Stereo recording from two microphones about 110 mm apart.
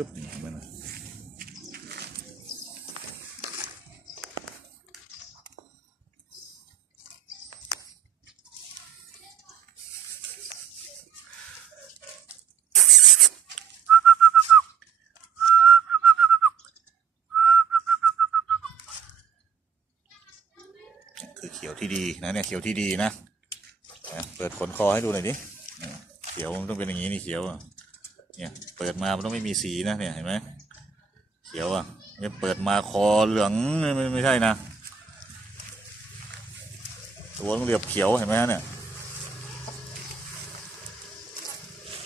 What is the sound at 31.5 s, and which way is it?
Speech, 5° left (ahead or behind).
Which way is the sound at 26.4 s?
15° left (ahead or behind).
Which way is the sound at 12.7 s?
Centre (ahead or behind).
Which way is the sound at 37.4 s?
10° left (ahead or behind).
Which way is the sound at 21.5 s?
Centre (ahead or behind).